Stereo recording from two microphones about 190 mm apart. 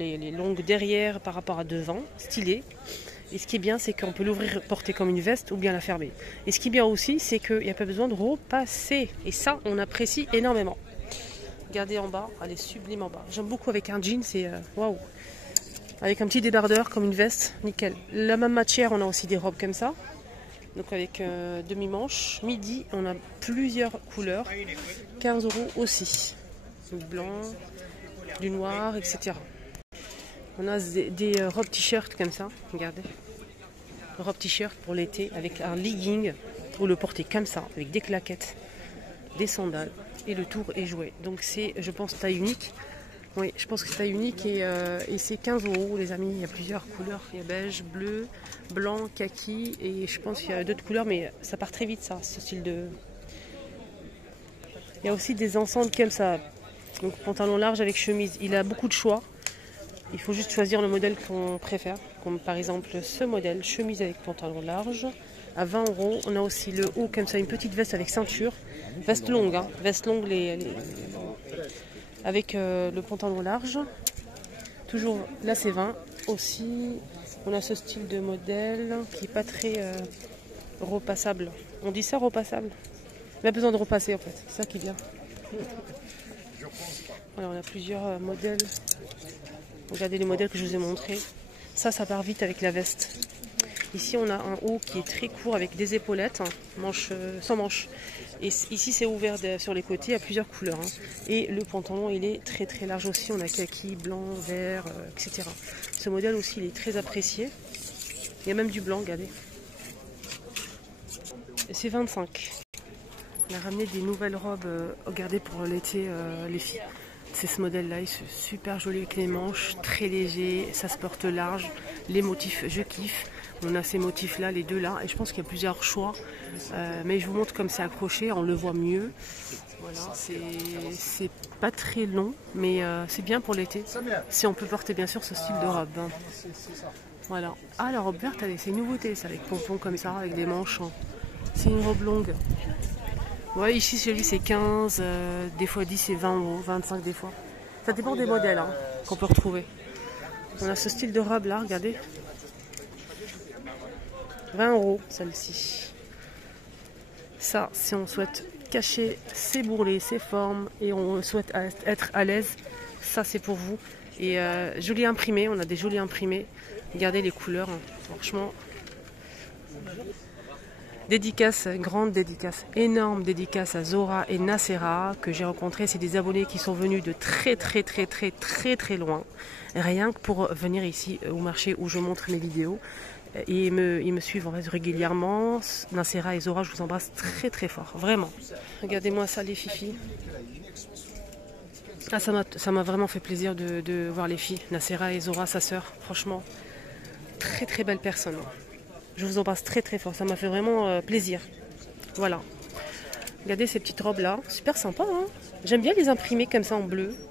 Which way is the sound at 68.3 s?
30° right (ahead or behind).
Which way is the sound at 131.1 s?
20° right (ahead or behind).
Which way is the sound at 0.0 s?
5° right (ahead or behind).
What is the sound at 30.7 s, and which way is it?
Speech, 10° right (ahead or behind).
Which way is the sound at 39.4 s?
15° right (ahead or behind).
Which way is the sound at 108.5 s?
5° right (ahead or behind).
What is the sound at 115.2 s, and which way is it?
Speech, 10° right (ahead or behind).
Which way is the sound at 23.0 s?
10° right (ahead or behind).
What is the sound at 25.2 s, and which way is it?
Speech, 25° right (ahead or behind).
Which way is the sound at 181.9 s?
5° right (ahead or behind).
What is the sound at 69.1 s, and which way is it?
Speech, 15° right (ahead or behind).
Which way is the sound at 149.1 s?
30° right (ahead or behind).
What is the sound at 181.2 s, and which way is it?
Speech, 20° left (ahead or behind).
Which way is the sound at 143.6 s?
5° right (ahead or behind).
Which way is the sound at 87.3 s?
5° right (ahead or behind).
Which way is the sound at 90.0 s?
10° right (ahead or behind).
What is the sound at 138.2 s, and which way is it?
Speech, 20° right (ahead or behind).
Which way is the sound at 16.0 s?
15° right (ahead or behind).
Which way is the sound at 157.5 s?
15° right (ahead or behind).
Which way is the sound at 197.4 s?
Centre (ahead or behind).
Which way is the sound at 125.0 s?
25° right (ahead or behind).